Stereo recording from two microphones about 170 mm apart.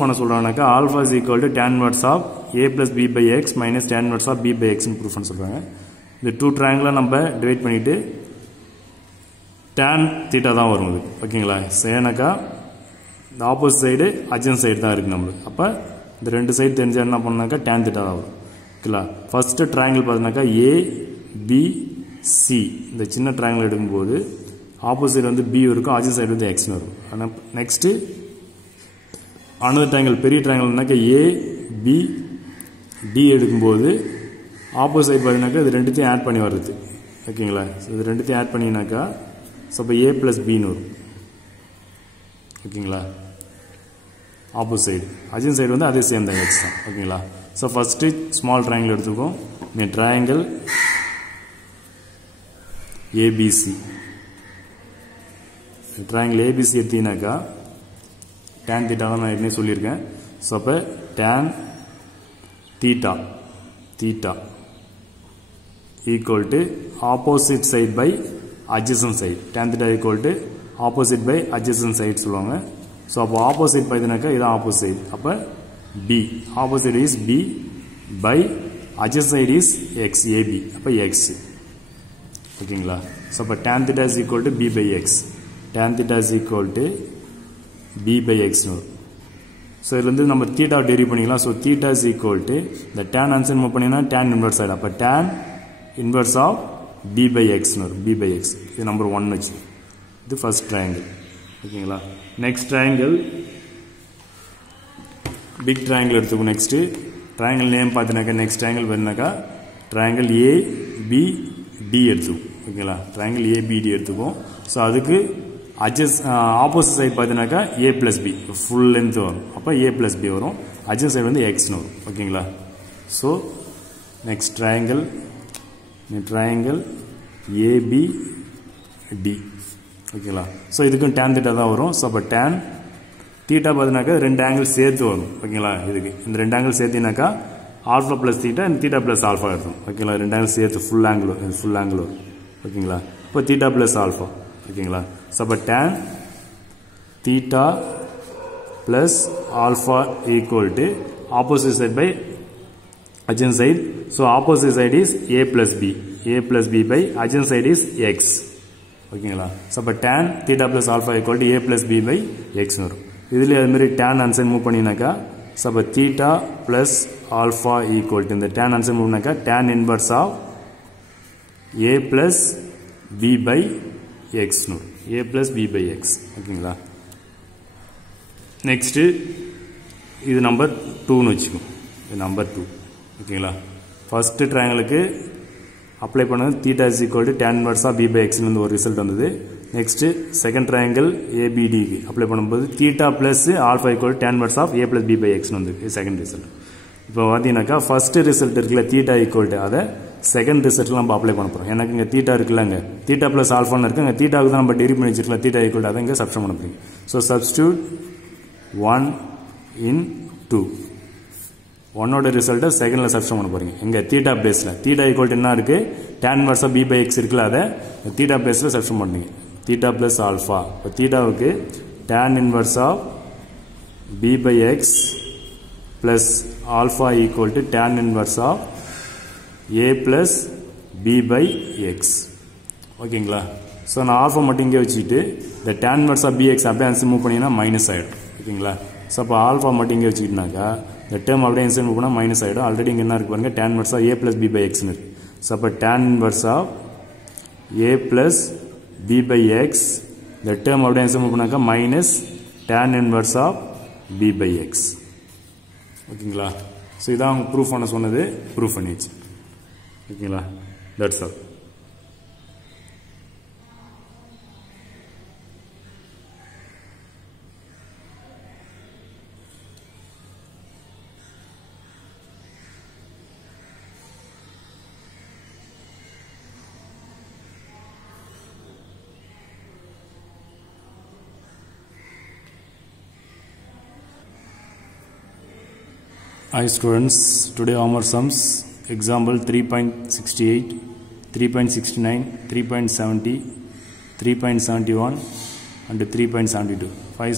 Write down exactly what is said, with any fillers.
பண்ண சொல்றாங்கனாக்கா alpha is equal to tan inverse of a plus b by x minus tan inverse of b by x னு proof பண்ண சொல்றாங்க. இந்த two triangle நம்ம divide பண்ணிட்டு tan theta தான் வரும் இது. ஓகேங்களா? சேனாக்கா the opposite side adjacent side தான் இருக்கு நமக்கு. அப்ப இந்த ரெண்டு சைடு தெரிஞ்சா என்ன பண்ணனாக்கா tan theta தான் வரும். ஓகேங்களா? ஃபர்ஸ்ட் triangle பார்த்தீங்கன்னாக்கா a b c இந்த சின்ன triangle எடுக்கும்போது opposite வந்து b இருக்கும், adjacent side வந்து x னு வரும். ஆனா நெக்ஸ்ட் another triangle பெரிய triangleனாக்கா a b d எடுக்கும்போது opposite side பார்த்தீங்கன்னாக்கா இது ரெண்டுத்தையும் ஆட் பண்ணி வருது. ஓகேங்களா? இது ரெண்டுத்தையும் add பண்ணினாக்கா so a plus b னு வரும். ஓகேங்களா? opposite side adjacent side வந்து அதே சேம் தான் x தான். ஓகேங்களா? so first small triangle எடுத்துக்கோம். இந்த triangle A B C triangle A B C எடுத்தீங்கன்னாக்கா tan theta தான் நான் ஏற்கனவே சொல்லியிருக்கேன். ஸோ அப்போ tan theta theta equal to opposite side by adjacent side. tan theta equal to opposite by adjacent side சொல்லுவாங்க. So அப்போ opposite பார்த்தீங்கன்னாக்கா இதான் opposite. அப்போ B opposite is B by adjacent side is x A B. அப்போ x. ஓகேங்களா? So அப்போ tan theta is equal to B by x. tan theta is equal to b by x னு வரும். So இதுல இருந்து நம்ம theta derive பண்ணிக்கலாம். So theta is equal to the tan answer move பண்ணினா tan inverse side. அப்போ tan inverse of b by x னு வரும். b by x இது நம்பர் ஒன் வச்சு இது ஃபர்ஸ்ட் ட்ரையாங்கிள். ஓகேங்களா? நெக்ஸ்ட் ட்ரையாங்கிள் பிக் ட்ரையாங்கிள் எடுத்துக்கோ. நெக்ஸ்ட் ட்ரையாங்கிள் நேம் பார்த்தீங்கன்னாக்கா நெக்ஸ்ட் ட்ரையாங்கிள் பார்த்தீங்கன்னாக்கா ட்ரையாங்கிள் ஏ பி டி எடுத்துக்கும். ஓகேங்களா? ட்ரையாங்கிள் ஏ பி டி எடுத்துக்கும். ஸோ அதுக்கு adjacent opposite side பார்த்தீங்கன்னாக்கா a plus b full length வரும். அப்போ a plus b வரும். adjacent side வந்து x னு வரும். ஓகேங்களா? So next triangle triangle A B D. ஓகேங்களா? ஸோ இதுக்கும் tan theta தான் வரும். ஸோ அப்போ tan theta பார்த்தீங்கன்னாக்கா ரெண்டு ஆங்கிள் சேர்த்து வரும். ஓகேங்களா? இதுக்கு இந்த ரெண்டு ஆங்கிள் சேர்த்தினாக்கா ஆல்ஃபா பிளஸ் தீட்டா இந்த தீட்டா பிளஸ் ஆல்ஃபா இருக்கும். ஓகேங்களா? ரெண்டு ஆங்கிள் சேர்த்து ஃபுல் ஆங்கிள் வரும். ஃபுல் ஆங்கிள் வரும். ஓகேங்களா? இப்போ தீட்டா பிளஸ் ஆல்ஃபா. ஓகேங்களா? ஸோ அப்போ tan theta plus alpha equal to opposite side by adjacent side. So opposite side is a plus b. a plus b by adjacent side is x. ஓகேங்களா? So அப்போ tan theta plus alpha equal to a plus b by x வரும். இதுல அது மாதிரி tan answer move பண்ணினாக்கா so அப்போ theta plus alpha equal to இந்த tan answer move பண்ணாக்கா tan inverse of a plus b by x னு a plus b by x. ஓகேங்களா? Next இது நம்பர் டூன்னு வச்சுக்கோம். இது நம்பர் டூ. ஓகேங்களா? ஃபர்ஸ்ட் ட்ரையாங்கிளுக்கு அப்ளை பண்ணது theta is equal to tan inverse of b by x னு ஒரு ரிசல்ட் வந்தது. Next second triangle A B D க்கு அப்ளை பண்ணும்போது theta plus alpha equal to tan inverse of a plus b by x னு வந்து second result. இப்போ பார்த்தீங்கன்னாக்கா first result இருக்குல்ல theta equal to அதை செகண்ட் ரிசல்ட்ல நம்ம அப்ளை பண்ண போறோம். எனக்கு இங்க theta இருக்குல்லங்க theta plus alpha னு இருக்கு. அங்க theta க்கு தான் நம்ம டெரிவ் பண்ணி வச்சிருக்கோம். theta equal to அதை இங்க சப்ஸ்டிட்யூட் பண்ண போறோம். So substitute one in two. one ஓட ரிசல்ட் செகண்ட்ல சப்ஸ்டிட்யூட் பண்ண போறீங்க. இங்க theta பேஸ்ல theta equal to என்ன இருக்கு tan inverse of b by x இருக்குல அதை theta பேஸ்ல சப்ஸ்டிட்யூட் பண்ணீங்க. theta plus alpha. இப்போ thetaவுக்கு tan inverse of b by x plus alpha equal to tan inverse of a plus b by x. ஓகேங்களா? So நான் alpha மட்டும் இங்கே வச்சுக்கிட்டு இந்த tan inverse of bx அப்படியே ஆன்சர் மூவ் பண்ணிங்கன்னா மைனஸ் ஆகிடும். ஓகேங்களா? ஸோ அப்போ ஆல்ஃபா மட்டும் இங்கே வச்சுக்கிட்டாக்கா இந்த டேர்ம் அப்படியே ஆன்சர் மூவ் பண்ணால் மைனஸ் ஆகிடும். ஆல்ரெடி இங்கே என்ன இருக்கு பாருங்க tan inverse of a plus b by x னு இருக்கு. ஸோ அப்போ tan inverse of a plus b by x இந்த டேர்ம் அப்படியே ஆன்சர் மூவ் பண்ணாக்கா minus tan inverse of b by x. ஓகேங்களா? ஸோ இதான் அவங்க ப்ரூஃப் பண்ண சொன்னது. ப்ரூஃப் பண்ணிச்சு. ஓகேங்களா? That's all. Hi students, today homework sums example three point six eight, three point six nine, three point seven zero, three point seven one and three point seven two. Five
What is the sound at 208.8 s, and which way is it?
A man's voice, 20° left (ahead or behind).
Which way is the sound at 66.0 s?
15° left (ahead or behind).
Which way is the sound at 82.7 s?
20° left (ahead or behind).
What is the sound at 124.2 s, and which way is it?
A man's voice, 20° left (ahead or behind).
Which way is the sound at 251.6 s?
20° left (ahead or behind).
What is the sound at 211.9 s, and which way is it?
A man's voice, 20° left (ahead or behind).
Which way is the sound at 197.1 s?
15° left (ahead or behind).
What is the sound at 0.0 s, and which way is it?
A man's voice, 10° left (ahead or behind).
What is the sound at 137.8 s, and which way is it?
A man's voice, 5° left (ahead or behind).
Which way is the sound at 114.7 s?
20° left (ahead or behind).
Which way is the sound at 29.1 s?
20° left (ahead or behind).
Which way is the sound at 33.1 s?
25° left (ahead or behind).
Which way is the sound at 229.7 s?
20° left (ahead or behind).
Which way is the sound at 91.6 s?
25° left (ahead or behind).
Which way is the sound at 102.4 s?
10° right (ahead or behind).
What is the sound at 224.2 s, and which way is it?
A man's voice, 20° left (ahead or behind).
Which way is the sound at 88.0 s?
25° left (ahead or behind).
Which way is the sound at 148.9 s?
20° left (ahead or behind).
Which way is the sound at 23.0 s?
15° left (ahead or behind).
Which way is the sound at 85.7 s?
25° left (ahead or behind).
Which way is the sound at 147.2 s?
20° left (ahead or behind).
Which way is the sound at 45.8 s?
20° left (ahead or behind).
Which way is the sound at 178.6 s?
Centre (ahead or behind).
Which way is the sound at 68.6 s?
20° left (ahead or behind).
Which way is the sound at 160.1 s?
20° left (ahead or behind).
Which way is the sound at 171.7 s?
15° left (ahead or behind).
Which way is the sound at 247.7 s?
20° left (ahead or behind).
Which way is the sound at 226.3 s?
20° left (ahead or behind).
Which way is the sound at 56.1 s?
20° left (ahead or behind).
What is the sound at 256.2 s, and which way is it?
A man's voice, 20° left (ahead or behind).